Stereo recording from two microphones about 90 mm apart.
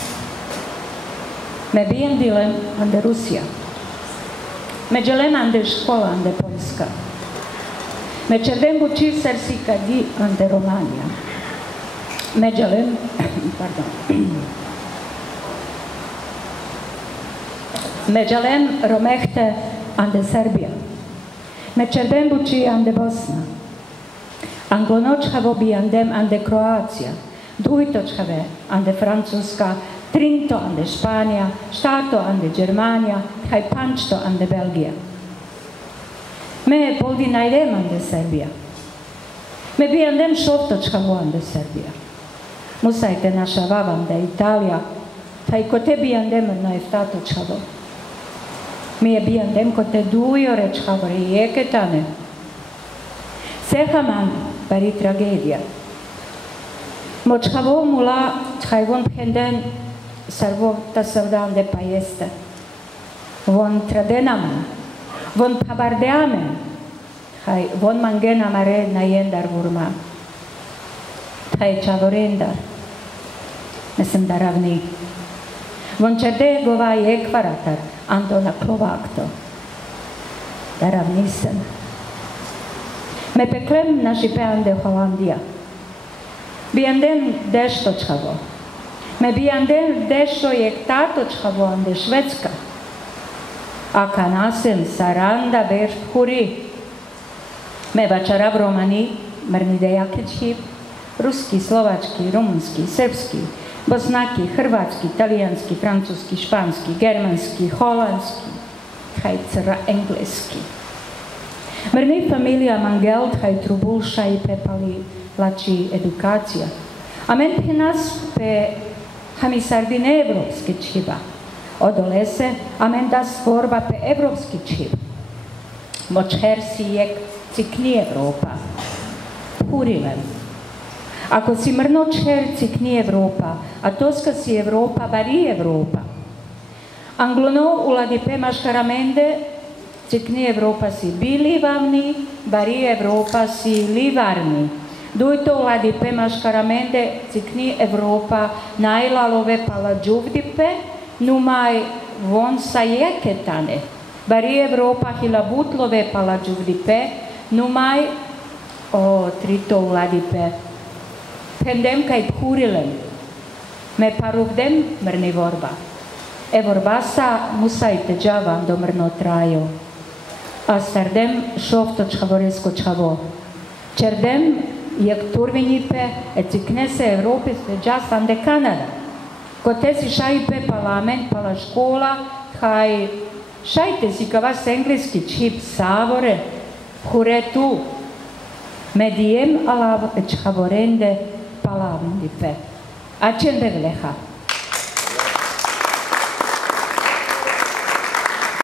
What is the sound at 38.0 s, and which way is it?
A woman's voice, centre (ahead or behind).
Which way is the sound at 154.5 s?
15° left (ahead or behind).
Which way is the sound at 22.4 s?
5° left (ahead or behind).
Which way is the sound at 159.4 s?
5° left (ahead or behind).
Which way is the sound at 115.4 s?
10° left (ahead or behind).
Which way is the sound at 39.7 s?
10° left (ahead or behind).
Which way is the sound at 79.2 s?
5° left (ahead or behind).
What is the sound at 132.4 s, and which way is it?
A woman's voice, 5° left (ahead or behind).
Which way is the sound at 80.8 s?
15° left (ahead or behind).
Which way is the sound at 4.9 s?
10° left (ahead or behind).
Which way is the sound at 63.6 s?
15° left (ahead or behind).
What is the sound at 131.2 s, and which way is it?
A woman's voice, 10° left (ahead or behind).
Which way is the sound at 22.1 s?
15° left (ahead or behind).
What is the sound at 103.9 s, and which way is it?
A woman's voice, 10° left (ahead or behind).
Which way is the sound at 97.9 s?
10° left (ahead or behind).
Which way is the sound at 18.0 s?
10° left (ahead or behind).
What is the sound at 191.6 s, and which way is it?
A woman's voice, 20° left (ahead or behind).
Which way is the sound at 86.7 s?
10° left (ahead or behind).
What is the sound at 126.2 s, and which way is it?
A woman's voice, 5° left (ahead or behind).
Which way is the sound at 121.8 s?
20° left (ahead or behind).